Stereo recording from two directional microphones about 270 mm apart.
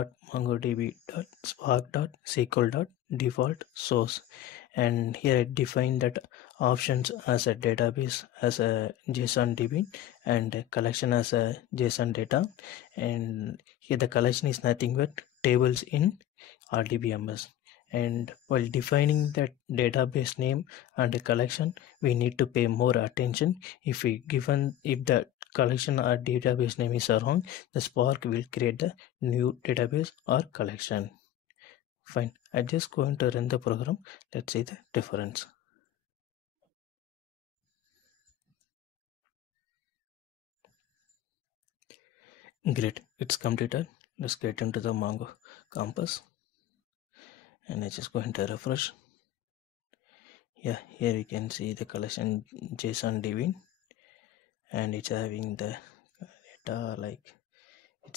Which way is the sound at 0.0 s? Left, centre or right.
Left.